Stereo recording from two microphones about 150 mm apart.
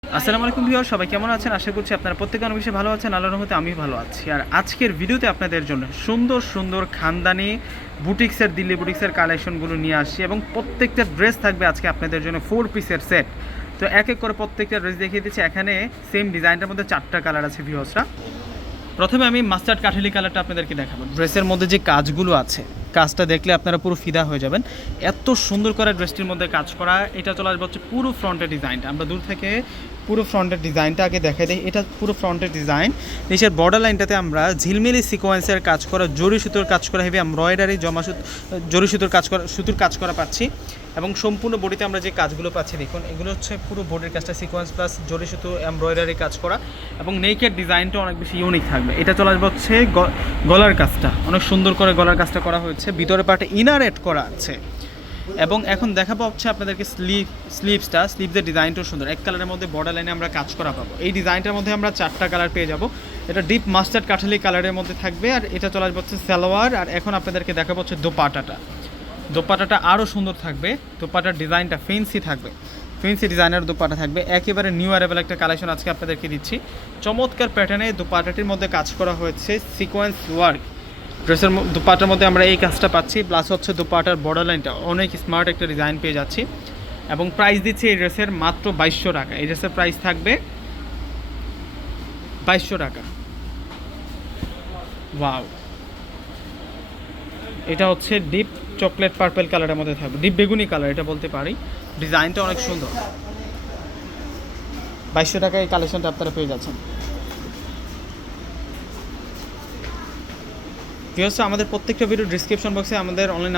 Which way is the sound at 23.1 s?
10° right (ahead or behind).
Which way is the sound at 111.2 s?
5° right (ahead or behind).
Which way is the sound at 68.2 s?
Centre (ahead or behind).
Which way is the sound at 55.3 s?
Centre (ahead or behind).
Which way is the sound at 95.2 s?
10° right (ahead or behind).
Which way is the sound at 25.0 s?
15° right (ahead or behind).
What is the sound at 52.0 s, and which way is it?
Speech, 15° right (ahead or behind).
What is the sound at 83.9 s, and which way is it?
Speech, 10° right (ahead or behind).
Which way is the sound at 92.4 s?
5° right (ahead or behind).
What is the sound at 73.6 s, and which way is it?
Speech, 25° right (ahead or behind).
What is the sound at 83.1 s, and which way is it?
Speech, 15° right (ahead or behind).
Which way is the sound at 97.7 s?
10° right (ahead or behind).